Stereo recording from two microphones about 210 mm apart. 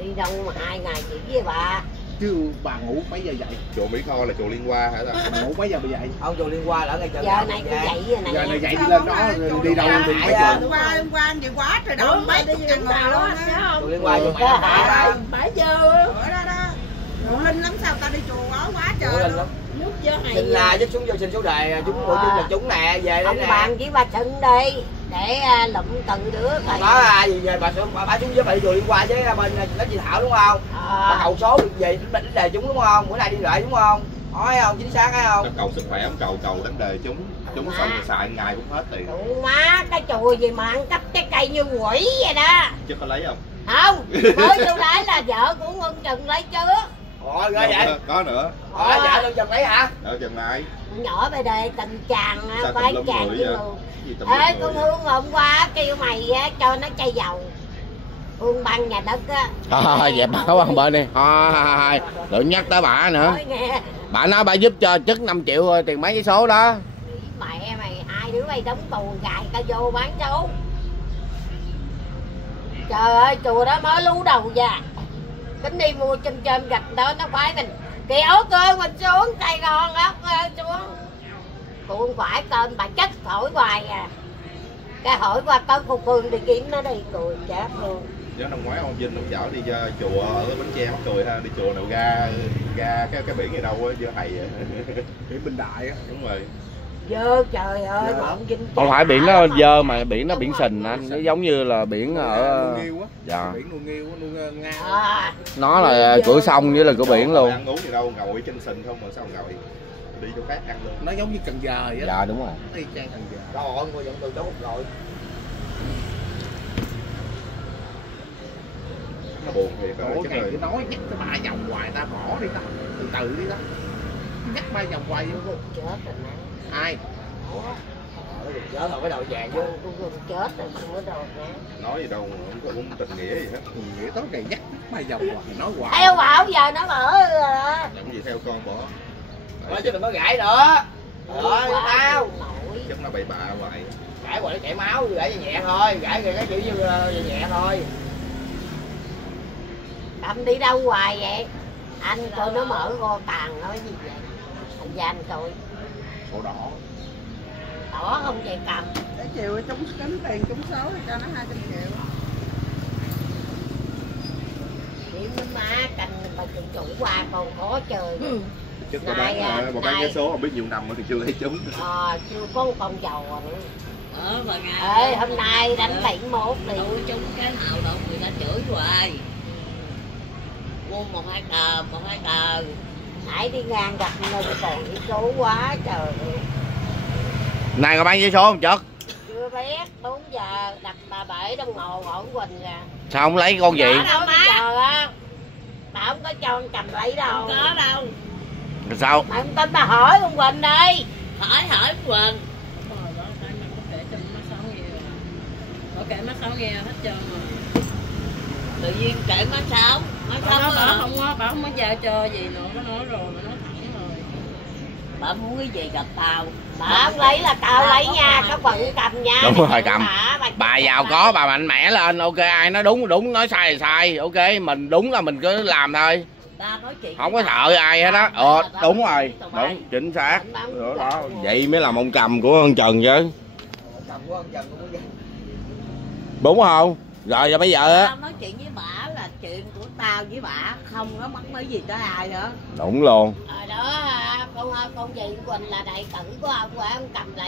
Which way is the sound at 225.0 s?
5° right (ahead or behind).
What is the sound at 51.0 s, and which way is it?
A woman's voice, 5° right (ahead or behind).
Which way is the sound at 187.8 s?
5° left (ahead or behind).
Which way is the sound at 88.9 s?
45° left (ahead or behind).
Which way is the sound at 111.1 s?
50° right (ahead or behind).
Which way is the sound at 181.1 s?
35° left (ahead or behind).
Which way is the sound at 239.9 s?
10° left (ahead or behind).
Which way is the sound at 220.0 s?
10° left (ahead or behind).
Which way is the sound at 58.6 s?
5° right (ahead or behind).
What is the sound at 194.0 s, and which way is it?
Speech, 30° left (ahead or behind).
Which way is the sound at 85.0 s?
Centre (ahead or behind).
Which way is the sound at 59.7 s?
30° left (ahead or behind).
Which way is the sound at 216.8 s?
5° left (ahead or behind).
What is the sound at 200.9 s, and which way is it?
A woman's voice, 35° left (ahead or behind).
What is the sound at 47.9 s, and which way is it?
A man's voice, 30° left (ahead or behind).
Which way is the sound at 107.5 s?
40° left (ahead or behind).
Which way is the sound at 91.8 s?
40° left (ahead or behind).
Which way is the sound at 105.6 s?
20° left (ahead or behind).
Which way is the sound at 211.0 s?
60° left (ahead or behind).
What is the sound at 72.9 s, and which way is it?
A woman's voice, 5° left (ahead or behind).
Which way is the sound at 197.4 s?
30° left (ahead or behind).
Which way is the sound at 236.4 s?
15° left (ahead or behind).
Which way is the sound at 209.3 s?
30° left (ahead or behind).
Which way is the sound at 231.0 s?
20° left (ahead or behind).